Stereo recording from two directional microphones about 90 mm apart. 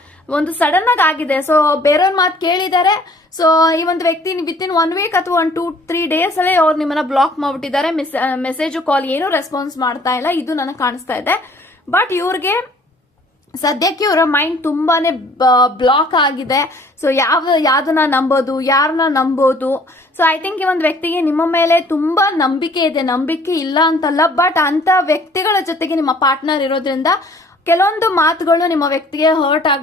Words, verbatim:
ಒಂದು ಸಡನ್ ಆಗಿ ಆಗಿದೆ. ಸೊ ಬೇರೆಯವ್ರ ಮಾತು ಕೇಳಿದ್ದಾರೆ. ಸೊ ಈ ಒಂದು ವ್ಯಕ್ತಿ ವಿತ್ ಇನ್ ಒನ್ ವೀಕ್ ಅಥವಾ ಒನ್ ಟೂ ತ್ರೀ ಡೇಸ್ ಅಲ್ಲೇ ಅವ್ರು ನಿಮ್ಮನ್ನ ಬ್ಲಾಕ್ ಮಾಡ್ಬಿಟ್ಟಿದ್ದಾರೆ. ಮೆಸೇಜ್ ಕಾಲ್ ಏನು ರೆಸ್ಪಾನ್ಸ್ ಮಾಡ್ತಾ ಇಲ್ಲ, ಇದು ನನಗೆ ಕಾಣಿಸ್ತಾ ಇದೆ. ಬಟ್ ಇವ್ರಿಗೆ ಸದ್ಯಕ್ಕೆ ಇವರ ಮೈಂಡ್ ತುಂಬಾನೇ ಬ್ಲಾಕ್ ಆಗಿದೆ. ಸೊ ಯಾವ ಯಾವ್ದನ್ನ ನಂಬೋದು, ಯಾರನ್ನ ನಂಬೋದು. ಸೊ ಐ ಥಿಂಕ್ ಈ ಒಂದು ವ್ಯಕ್ತಿಗೆ ನಿಮ್ಮ ಮೇಲೆ ತುಂಬಾ ನಂಬಿಕೆ ಇದೆ, ನಂಬಿಕೆ ಇಲ್ಲ ಅಂತಲ್ಲ. ಬಟ್ ಅಂತ ವ್ಯಕ್ತಿಗಳ ಜೊತೆಗೆ ನಿಮ್ಮ ಪಾರ್ಟ್ನರ್ ಇರೋದ್ರಿಂದ ಕೆಲವೊಂದು ಮಾತುಗಳು ನಿಮ್ಮ ವ್ಯಕ್ತಿಗೆ ಹರ್ಟ್ ಆಗ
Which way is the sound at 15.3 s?
50° left (ahead or behind).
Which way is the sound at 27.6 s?
30° left (ahead or behind).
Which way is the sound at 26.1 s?
50° left (ahead or behind).